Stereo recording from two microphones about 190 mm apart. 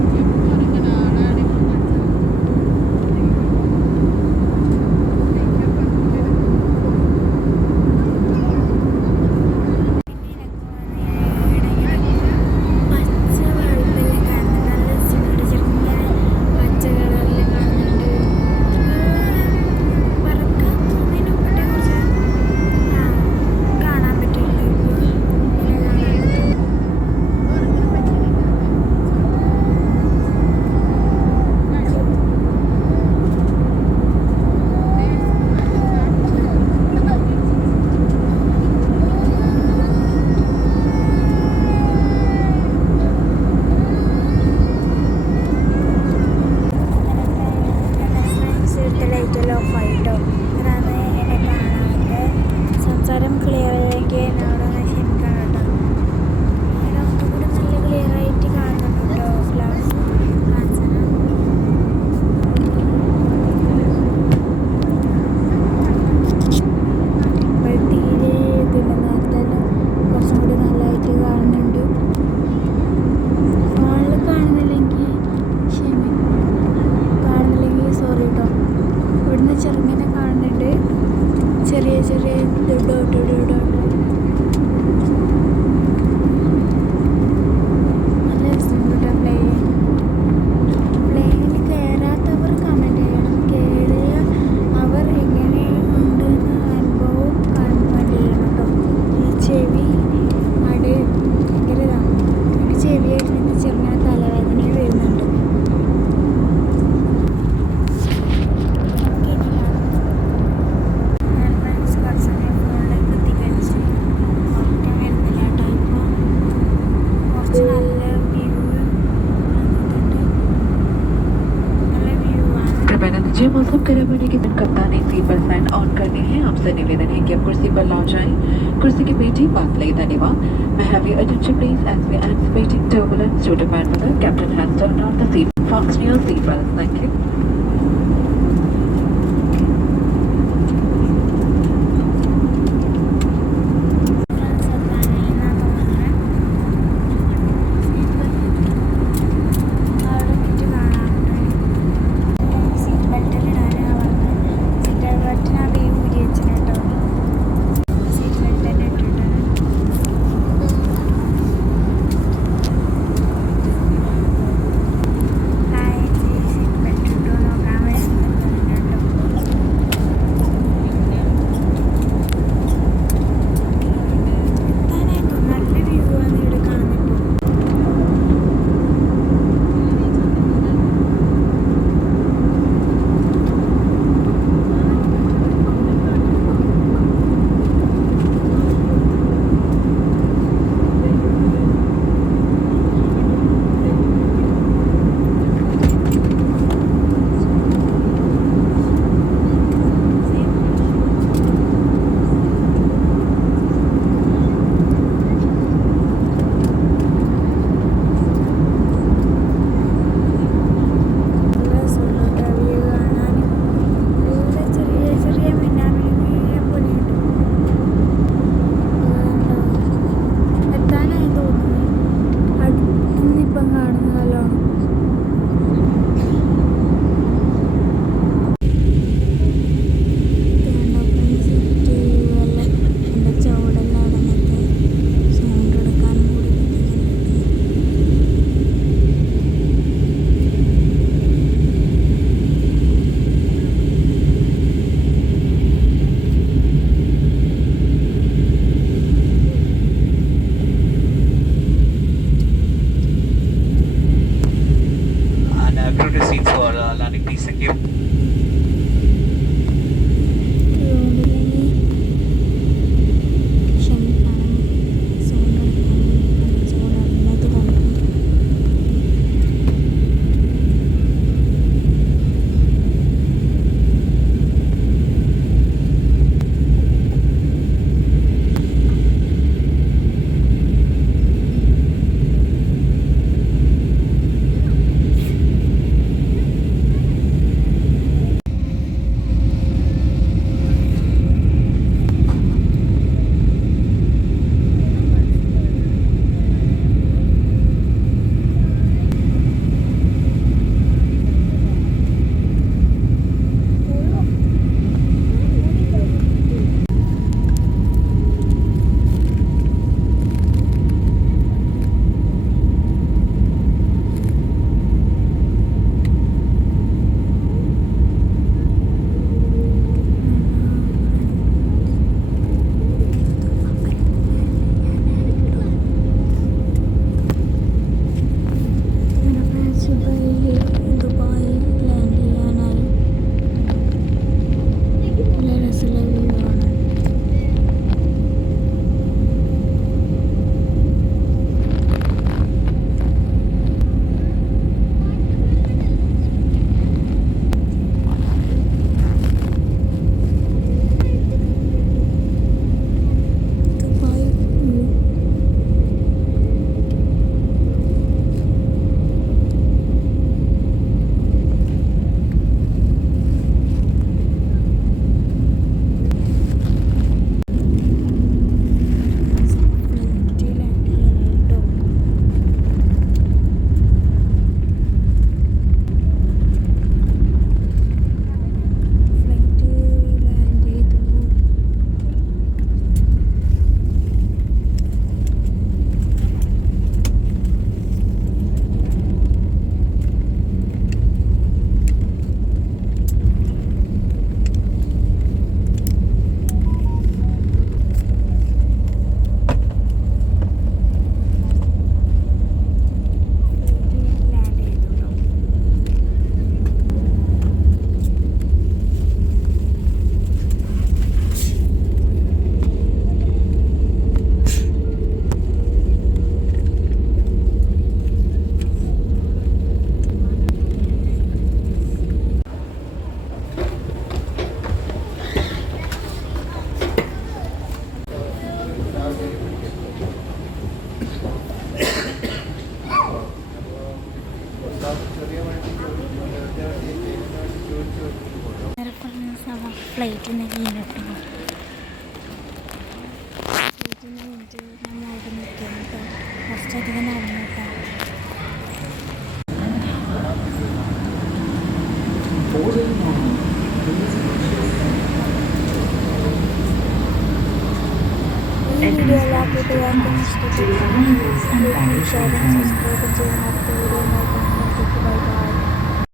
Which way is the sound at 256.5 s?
60° right (ahead or behind).